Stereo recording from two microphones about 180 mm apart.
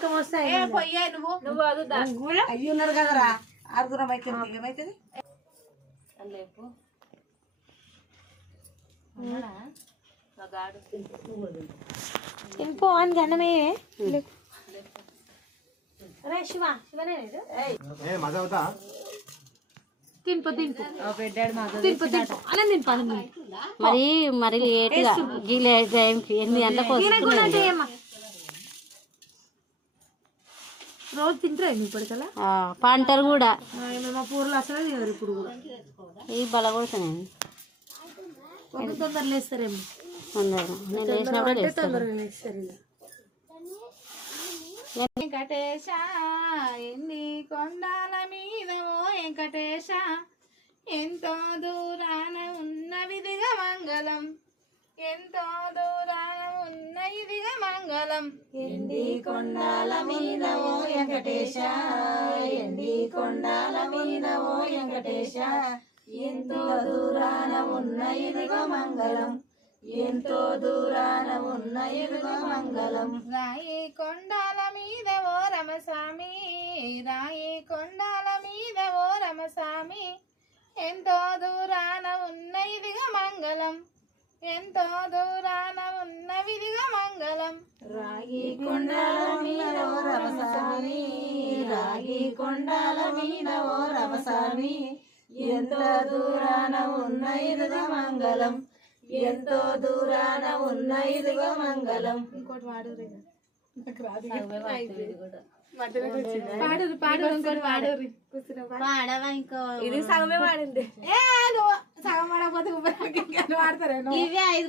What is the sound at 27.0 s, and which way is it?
Speech, 20° right (ahead or behind).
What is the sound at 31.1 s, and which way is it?
Speech, 20° right (ahead or behind).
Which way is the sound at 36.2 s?
20° left (ahead or behind).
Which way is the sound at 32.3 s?
20° left (ahead or behind).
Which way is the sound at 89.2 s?
20° left (ahead or behind).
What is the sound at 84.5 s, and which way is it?
Child singing, 20° left (ahead or behind).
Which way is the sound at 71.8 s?
20° left (ahead or behind).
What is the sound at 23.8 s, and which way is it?
Speech, 20° left (ahead or behind).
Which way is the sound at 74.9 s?
20° left (ahead or behind).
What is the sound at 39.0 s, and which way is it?
Speech, 25° right (ahead or behind).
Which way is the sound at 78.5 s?
20° left (ahead or behind).